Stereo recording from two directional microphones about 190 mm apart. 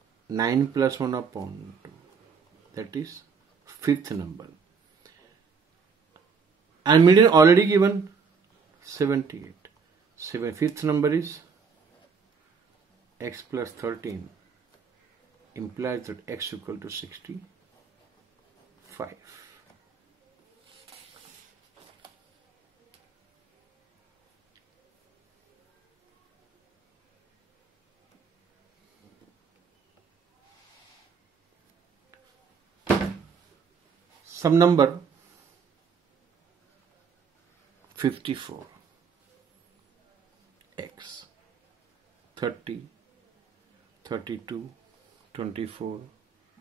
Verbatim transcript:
nine plus one upon two, that is fifth number. And median already given seventy-eight. Seven, fifth number is x plus thirteen, implies that x equal to sixty-five. Some number fifty-four, x, thirty, thirty-two, twenty-four,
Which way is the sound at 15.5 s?
15° right (ahead or behind).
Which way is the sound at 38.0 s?
30° right (ahead or behind).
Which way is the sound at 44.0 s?
20° right (ahead or behind).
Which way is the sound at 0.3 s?
20° right (ahead or behind).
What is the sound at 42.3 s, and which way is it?
Speech, 25° right (ahead or behind).